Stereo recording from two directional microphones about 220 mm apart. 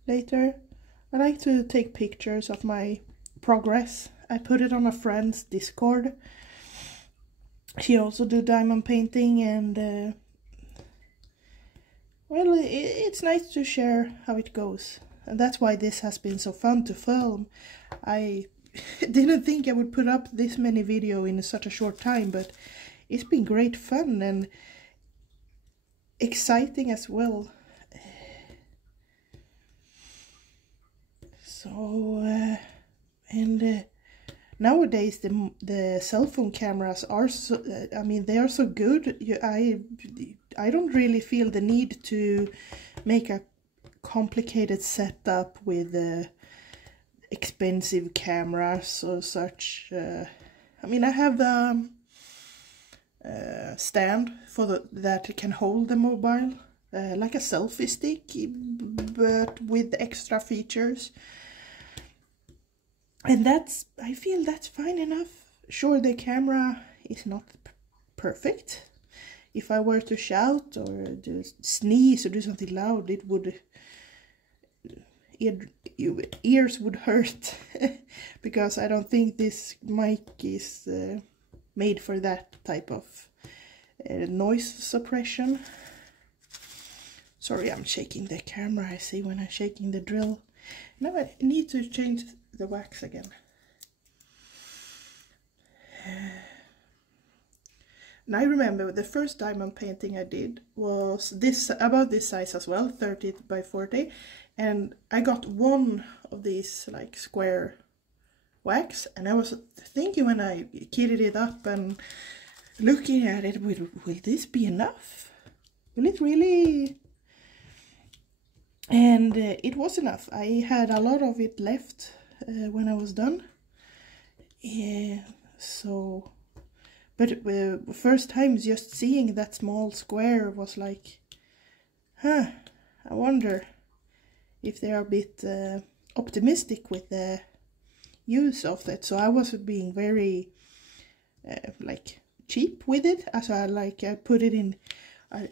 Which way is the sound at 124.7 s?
40° right (ahead or behind).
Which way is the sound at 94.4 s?
50° right (ahead or behind).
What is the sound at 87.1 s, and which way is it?
Speech, 40° right (ahead or behind).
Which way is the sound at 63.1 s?
40° right (ahead or behind).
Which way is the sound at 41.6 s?
40° right (ahead or behind).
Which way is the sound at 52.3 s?
45° right (ahead or behind).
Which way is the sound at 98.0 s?
50° right (ahead or behind).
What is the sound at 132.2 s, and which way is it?
Speech, 40° right (ahead or behind).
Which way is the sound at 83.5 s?
40° right (ahead or behind).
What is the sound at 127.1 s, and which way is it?
Speech, 40° right (ahead or behind).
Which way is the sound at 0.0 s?
35° right (ahead or behind).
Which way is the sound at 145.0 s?
40° right (ahead or behind).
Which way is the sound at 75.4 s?
40° right (ahead or behind).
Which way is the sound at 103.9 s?
50° right (ahead or behind).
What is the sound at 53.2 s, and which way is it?
Speech, 50° right (ahead or behind).